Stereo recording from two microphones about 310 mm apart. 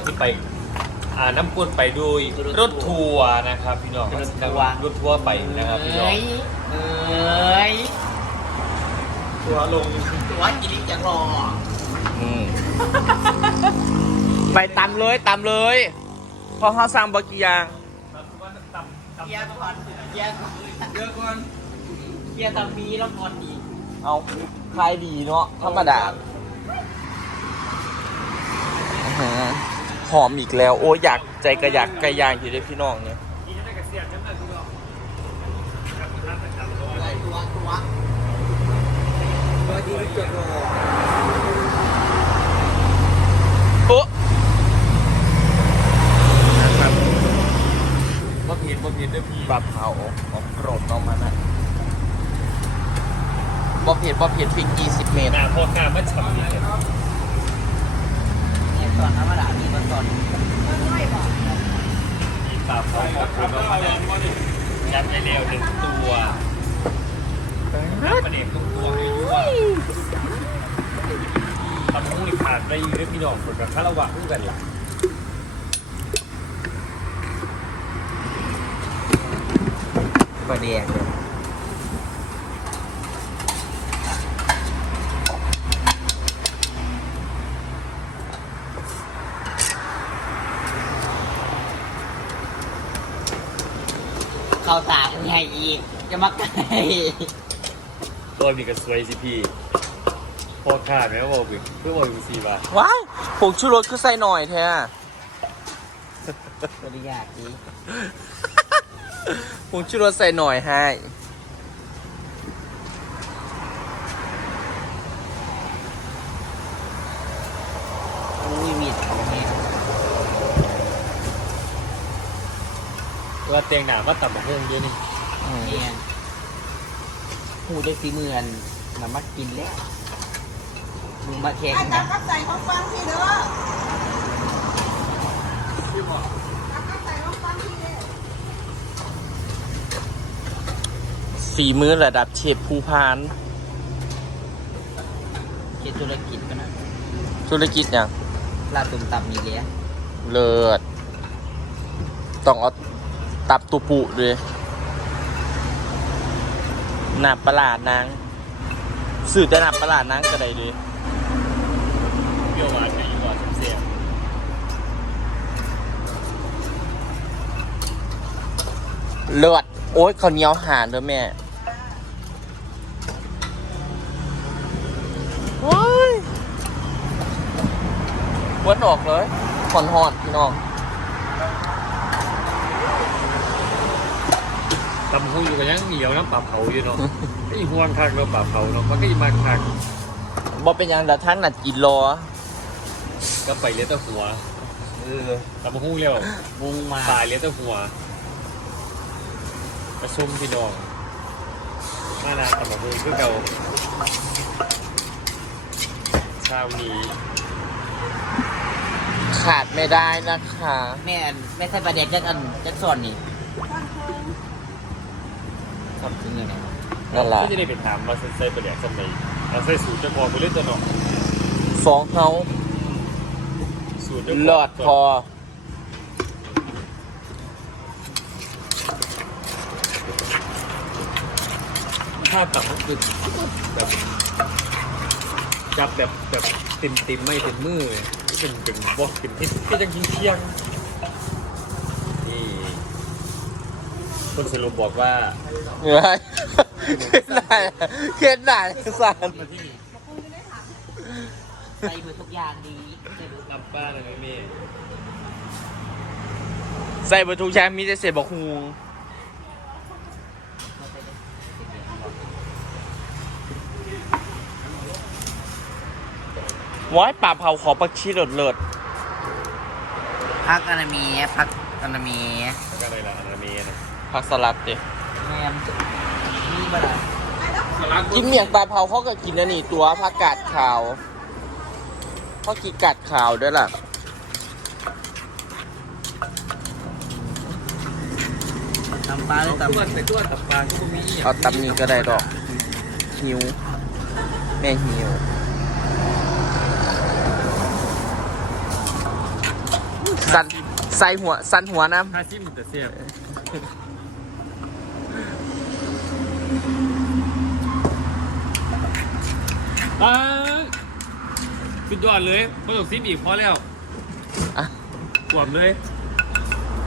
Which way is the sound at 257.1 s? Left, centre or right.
Centre.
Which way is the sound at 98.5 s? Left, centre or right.
Right.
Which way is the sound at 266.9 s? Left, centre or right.
Centre.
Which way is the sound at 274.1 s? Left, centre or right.
Centre.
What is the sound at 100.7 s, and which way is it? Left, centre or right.
Speech, right.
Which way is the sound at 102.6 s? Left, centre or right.
Centre.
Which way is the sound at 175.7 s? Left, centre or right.
Centre.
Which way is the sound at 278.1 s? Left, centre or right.
Centre.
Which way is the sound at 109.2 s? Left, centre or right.
Centre.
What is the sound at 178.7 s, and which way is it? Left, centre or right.
Speech, centre.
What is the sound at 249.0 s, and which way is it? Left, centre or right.
A man's voice, centre.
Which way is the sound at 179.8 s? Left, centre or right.
Centre.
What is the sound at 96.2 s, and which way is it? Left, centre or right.
Speech, centre.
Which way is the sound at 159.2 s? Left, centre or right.
Right.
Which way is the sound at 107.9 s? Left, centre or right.
Centre.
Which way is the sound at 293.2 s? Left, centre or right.
Centre.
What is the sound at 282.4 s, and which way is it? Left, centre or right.
Speech, centre.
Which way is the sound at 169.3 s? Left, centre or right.
Centre.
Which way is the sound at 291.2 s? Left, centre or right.
Centre.